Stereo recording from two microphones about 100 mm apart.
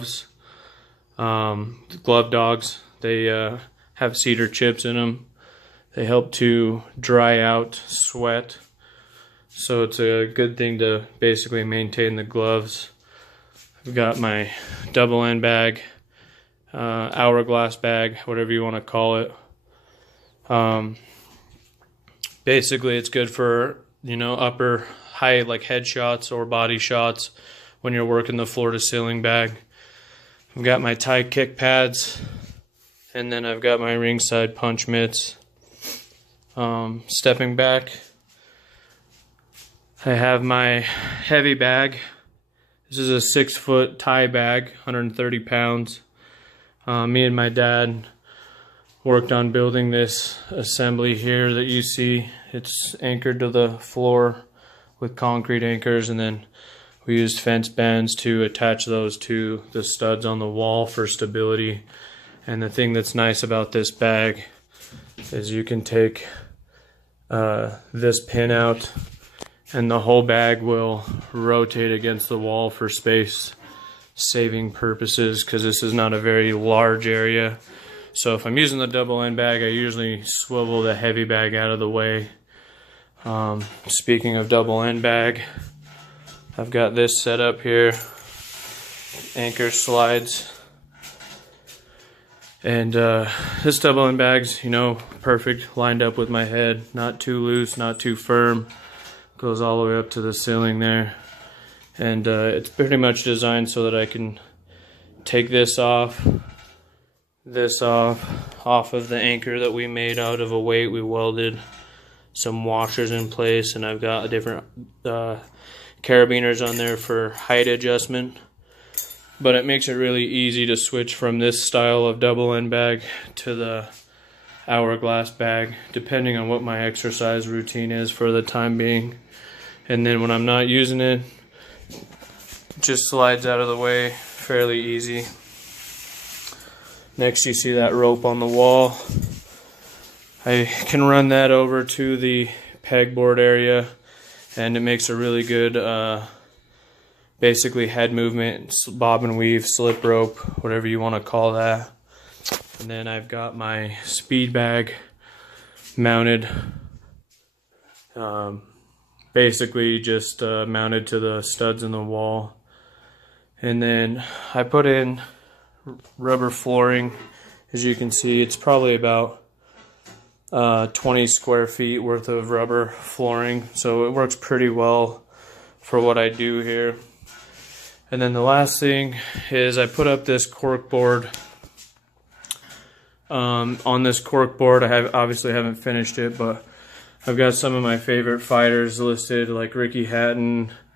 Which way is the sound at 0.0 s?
5° right (ahead or behind).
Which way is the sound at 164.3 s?
Centre (ahead or behind).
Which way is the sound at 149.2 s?
30° left (ahead or behind).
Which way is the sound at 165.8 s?
30° right (ahead or behind).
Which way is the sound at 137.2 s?
35° left (ahead or behind).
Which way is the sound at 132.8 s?
15° left (ahead or behind).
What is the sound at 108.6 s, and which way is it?
Speech, 5° left (ahead or behind).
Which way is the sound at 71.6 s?
35° right (ahead or behind).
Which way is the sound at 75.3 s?
40° right (ahead or behind).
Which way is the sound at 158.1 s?
35° right (ahead or behind).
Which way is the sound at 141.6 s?
20° right (ahead or behind).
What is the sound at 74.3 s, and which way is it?
Speech, 50° right (ahead or behind).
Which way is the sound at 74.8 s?
60° right (ahead or behind).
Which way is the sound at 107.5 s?
25° right (ahead or behind).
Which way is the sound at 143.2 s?
25° right (ahead or behind).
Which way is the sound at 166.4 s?
Centre (ahead or behind).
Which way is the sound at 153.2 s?
30° right (ahead or behind).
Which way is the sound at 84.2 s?
45° left (ahead or behind).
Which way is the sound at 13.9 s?
Centre (ahead or behind).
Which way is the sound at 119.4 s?
15° left (ahead or behind).